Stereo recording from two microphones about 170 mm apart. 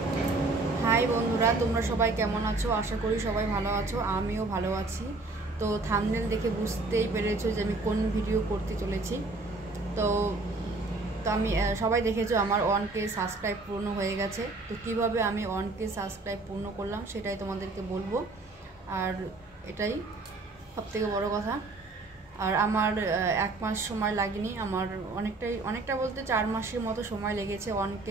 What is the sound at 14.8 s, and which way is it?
A woman's voice, 15° right (ahead or behind).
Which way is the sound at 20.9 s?
15° right (ahead or behind).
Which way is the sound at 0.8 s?
15° right (ahead or behind).